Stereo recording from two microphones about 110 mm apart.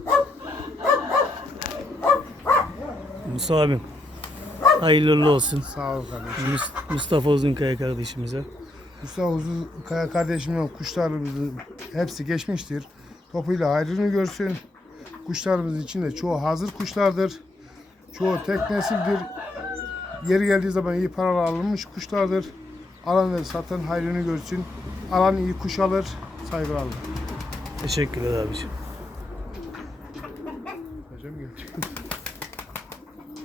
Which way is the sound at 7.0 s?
45° right (ahead or behind).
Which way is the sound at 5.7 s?
5° right (ahead or behind).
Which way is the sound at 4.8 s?
45° right (ahead or behind).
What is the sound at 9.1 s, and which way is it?
Speech, 5° right (ahead or behind).